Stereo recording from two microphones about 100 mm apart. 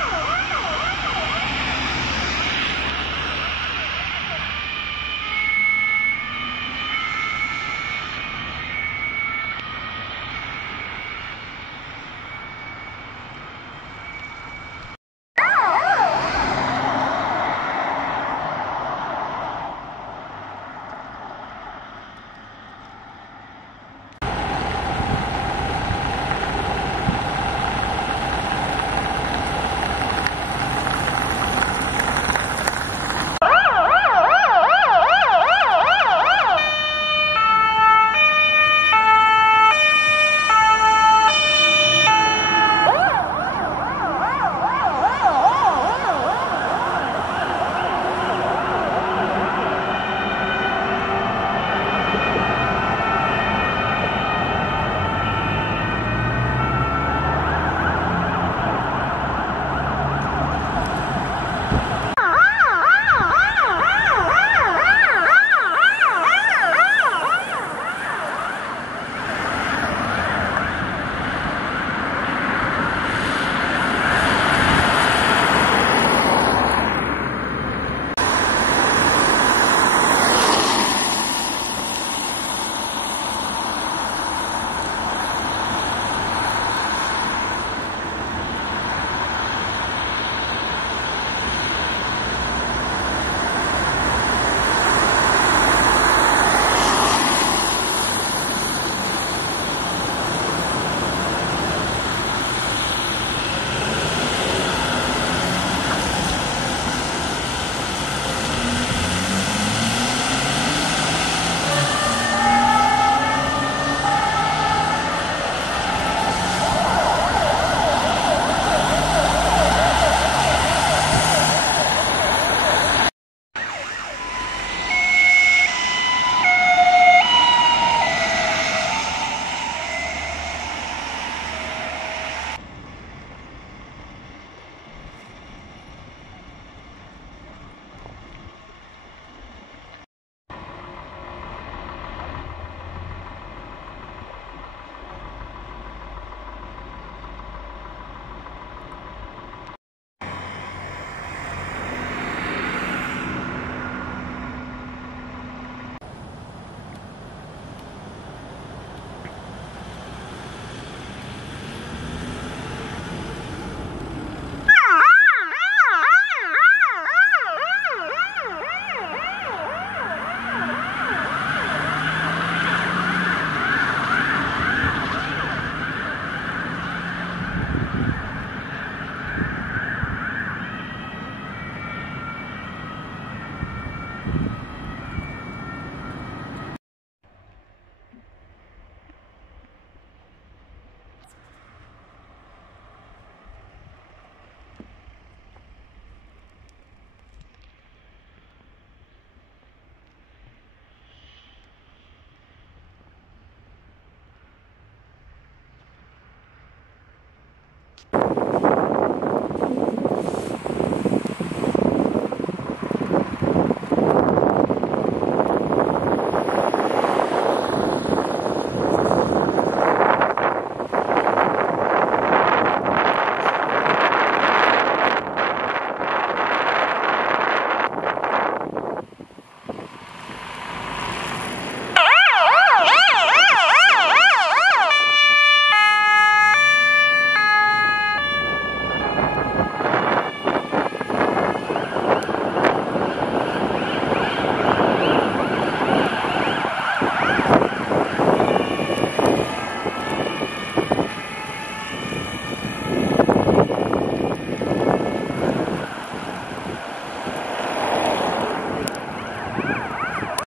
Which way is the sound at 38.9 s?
10° right (ahead or behind).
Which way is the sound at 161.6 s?
5° right (ahead or behind).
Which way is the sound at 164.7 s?
5° right (ahead or behind).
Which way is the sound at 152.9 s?
90° left.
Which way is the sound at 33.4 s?
5° right (ahead or behind).